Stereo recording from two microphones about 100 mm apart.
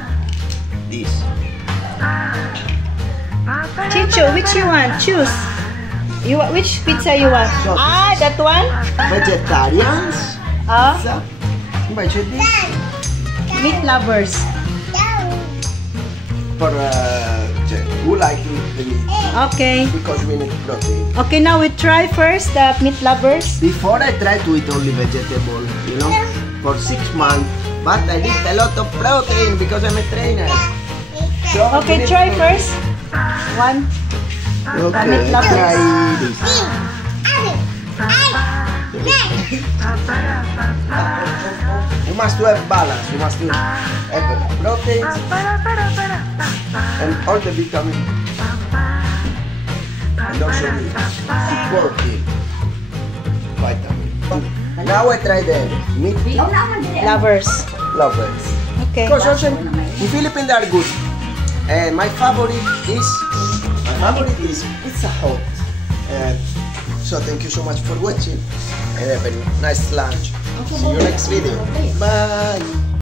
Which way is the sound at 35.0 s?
15° left (ahead or behind).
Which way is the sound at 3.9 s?
15° right (ahead or behind).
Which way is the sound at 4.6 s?
20° right (ahead or behind).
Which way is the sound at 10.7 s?
20° right (ahead or behind).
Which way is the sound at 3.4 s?
Centre (ahead or behind).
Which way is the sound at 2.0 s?
Centre (ahead or behind).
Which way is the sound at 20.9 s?
5° right (ahead or behind).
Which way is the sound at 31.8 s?
15° right (ahead or behind).